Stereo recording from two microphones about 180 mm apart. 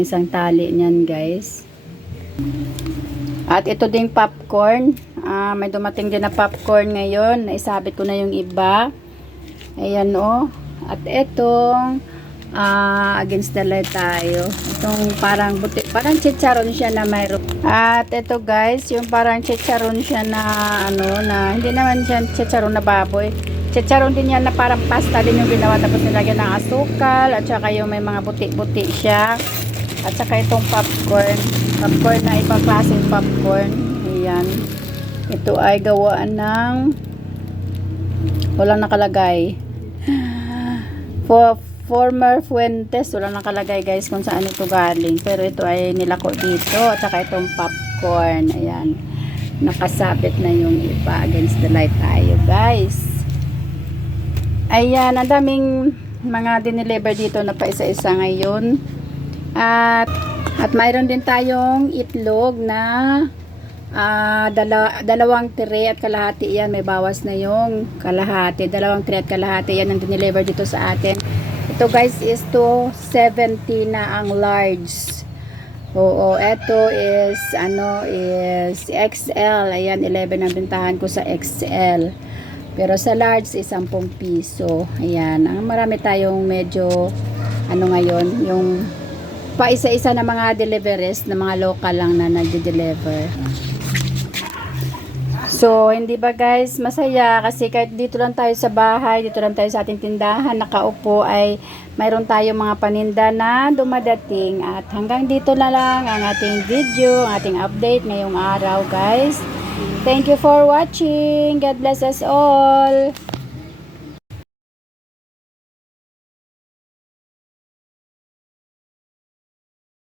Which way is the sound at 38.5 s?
Centre (ahead or behind).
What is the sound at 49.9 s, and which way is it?
Speech, centre (ahead or behind).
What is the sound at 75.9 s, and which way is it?
Speech, 20° right (ahead or behind).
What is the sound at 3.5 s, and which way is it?
A woman's voice, 5° right (ahead or behind).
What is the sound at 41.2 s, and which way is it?
A woman's voice, 5° right (ahead or behind).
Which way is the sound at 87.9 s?
10° right (ahead or behind).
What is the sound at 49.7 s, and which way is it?
Speech, 10° left (ahead or behind).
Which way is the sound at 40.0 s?
5° right (ahead or behind).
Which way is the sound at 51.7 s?
20° right (ahead or behind).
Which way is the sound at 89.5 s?
15° right (ahead or behind).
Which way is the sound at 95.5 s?
10° right (ahead or behind).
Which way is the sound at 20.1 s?
10° left (ahead or behind).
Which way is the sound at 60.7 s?
15° right (ahead or behind).